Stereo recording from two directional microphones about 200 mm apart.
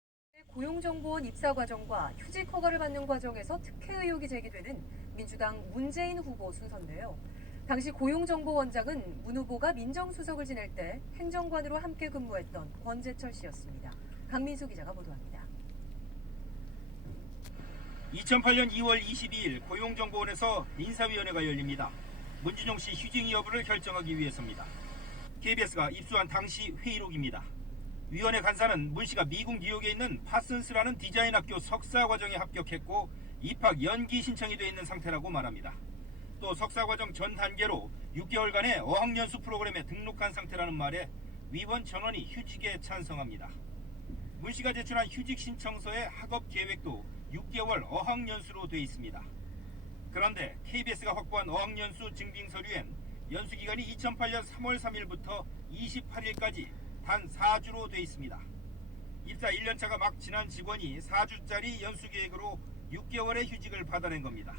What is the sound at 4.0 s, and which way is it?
A man's voice, 50° right (ahead or behind).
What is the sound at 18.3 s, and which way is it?
A man's voice, 50° right (ahead or behind).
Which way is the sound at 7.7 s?
50° right (ahead or behind).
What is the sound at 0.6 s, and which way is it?
A man's voice, 50° right (ahead or behind).